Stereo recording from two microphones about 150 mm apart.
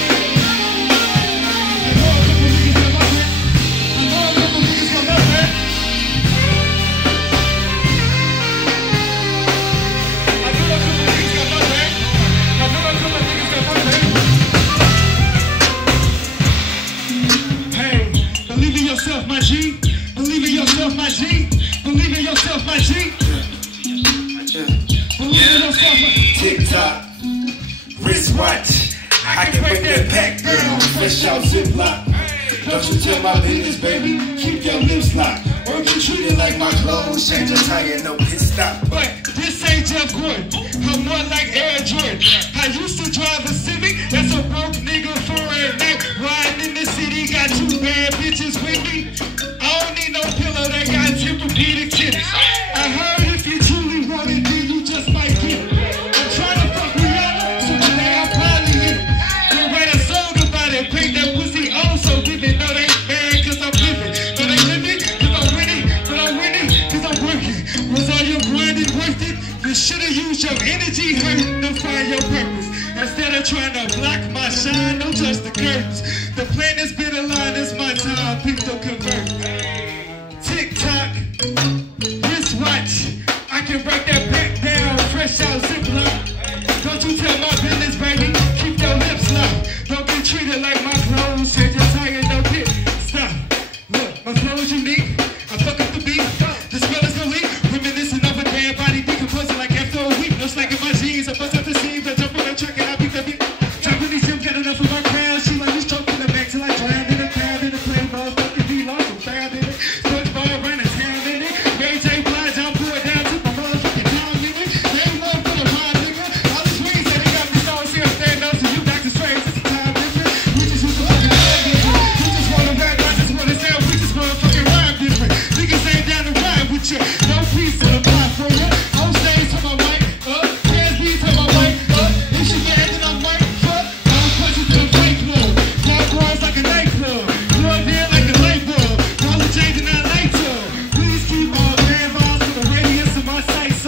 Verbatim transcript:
My G, believe in yourself, my G. Believe in yourself, my G. Believe in yourself, my G. Tick tock, wristwatch. I can break that pack, girl. Fresh out Ziploc. Don't you tell my business, baby. Keep your lips locked. Or get treated like my clothes. Change a tire, no pit stop. But this ain't Jeff Gordon. I'm more like Air Jordan. I used to drive a Civic. That's a broke nigga for a night. Riding in the city, got two bad bitches with me. I don't need no pillow that got Tempur-Pedic tennis. I heard if you truly want it, then you just might get it. I'm trying to fuck Rihanna, so one day I'll probably hit it. We'll write a song about it, paint that pussy on so vivid. No, they ain't mad cause I'm living. No, they living cause I'm winning. But I'm winning cause I'm working. Was all your grinding worth it? You should've used your energy hurting to find your purpose. Instead of trying to block my shine, don't touch the curtains. The plan has been aligned, it's my time, people convert. Tick tock, wristwatch. I can break that back down, fresh out Ziploc. Don't you tell my business, baby. Keep your lips locked. Don't get treated like my clothes. Change your tire, no pit. Stop. Look, my flow is unique. I fuck up the beat. The smell is gonna leak. Reminiscing of a dead body, decomposing like after a week. No slack in my jeans. I bust out the seams. I jump on the track and I beat the beat. Dropping these gym, get enough of my crowd. She like me stroking the back till I drown in the crowd in the play ball. Fucking be lost and found in it. SpongeBob running town in it. Mary J. Blige, I'm poured down to my motherfucking town in it. They love for the mind, nigga. All these wings that they got me stars here stand up to you back to straight. It's a time different. We just used to fucking ride different. You just wanna rap, I just wanna sound. We just wanna fucking rhyme different. Niggas ain't down to ride with you. No piece of the pie for you. On stage to my mic up. Hands be to my mic up. If she mad, then I'm right up. I'm punching to the fake club. Car bars like a nightclub. Blood there like a light bulb. All the change in that light tub. Please keep all bad vibes to the radius of my sight, so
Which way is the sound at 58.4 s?
30° right (ahead or behind).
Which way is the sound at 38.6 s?
5° right (ahead or behind).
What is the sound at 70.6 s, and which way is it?
Music, 5° left (ahead or behind).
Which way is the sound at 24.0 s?
10° right (ahead or behind).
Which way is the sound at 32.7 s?
35° right (ahead or behind).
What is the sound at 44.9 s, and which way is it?
Music, 5° right (ahead or behind).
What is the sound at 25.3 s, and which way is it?
Music, 35° right (ahead or behind).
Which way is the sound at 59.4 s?
15° right (ahead or behind).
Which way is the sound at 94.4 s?
10° right (ahead or behind).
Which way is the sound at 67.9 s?
5° right (ahead or behind).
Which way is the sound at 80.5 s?
5° right (ahead or behind).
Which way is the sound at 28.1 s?
15° right (ahead or behind).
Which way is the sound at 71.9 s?
5° right (ahead or behind).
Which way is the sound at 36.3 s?
30° right (ahead or behind).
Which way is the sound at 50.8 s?
Centre (ahead or behind).